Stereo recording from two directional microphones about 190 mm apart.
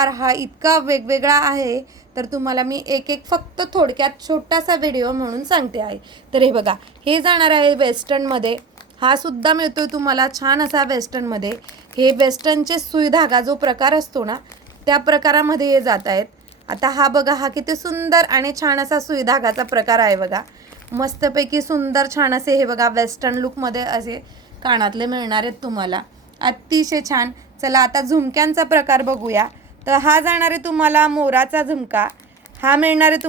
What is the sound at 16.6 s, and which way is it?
A woman's voice, 20° right (ahead or behind).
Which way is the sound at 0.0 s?
15° right (ahead or behind).